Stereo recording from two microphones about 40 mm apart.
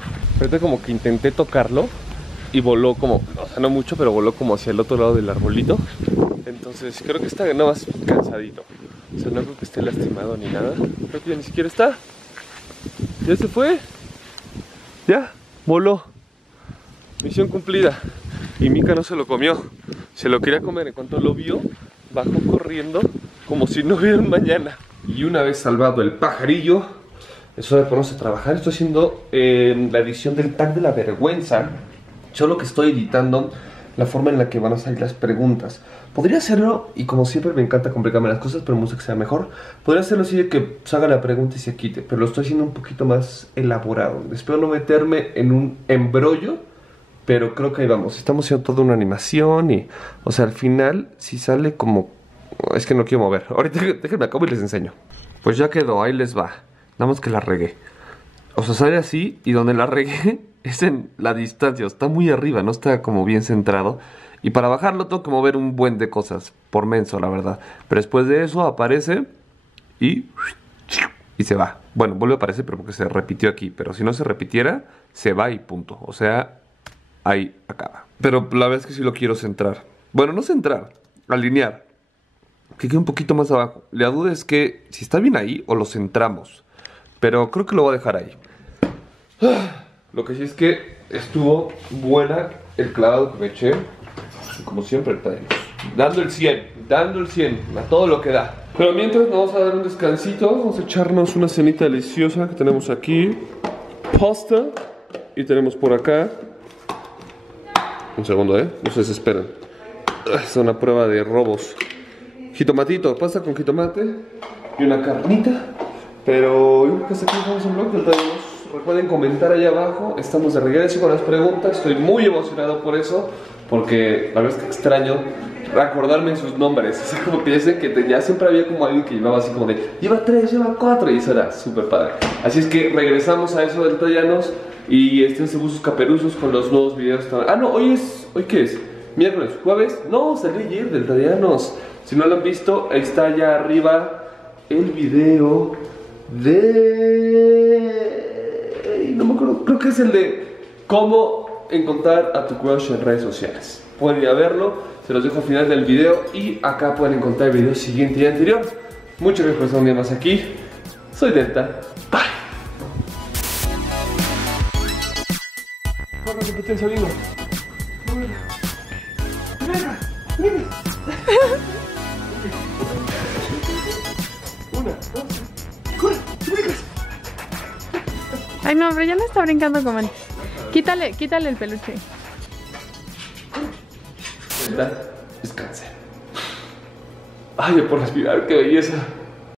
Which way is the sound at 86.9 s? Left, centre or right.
Centre.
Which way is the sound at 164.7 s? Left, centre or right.
Centre.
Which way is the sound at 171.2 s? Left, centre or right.
Centre.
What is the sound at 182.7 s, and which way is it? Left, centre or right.
Music, centre.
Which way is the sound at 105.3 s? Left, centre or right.
Centre.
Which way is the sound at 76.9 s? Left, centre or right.
Centre.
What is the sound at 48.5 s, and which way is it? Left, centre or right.
A man's voice, centre.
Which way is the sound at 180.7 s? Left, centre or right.
Centre.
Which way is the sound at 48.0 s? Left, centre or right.
Right.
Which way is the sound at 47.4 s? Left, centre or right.
Centre.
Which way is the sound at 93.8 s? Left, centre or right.
Centre.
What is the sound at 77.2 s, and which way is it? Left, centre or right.
Speech, centre.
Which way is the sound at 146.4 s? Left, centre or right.
Centre.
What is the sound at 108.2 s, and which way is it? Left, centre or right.
Speech, centre.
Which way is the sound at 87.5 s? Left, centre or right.
Centre.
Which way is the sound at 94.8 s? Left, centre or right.
Centre.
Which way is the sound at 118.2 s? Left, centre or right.
Centre.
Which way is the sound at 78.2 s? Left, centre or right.
Centre.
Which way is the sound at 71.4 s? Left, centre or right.
Right.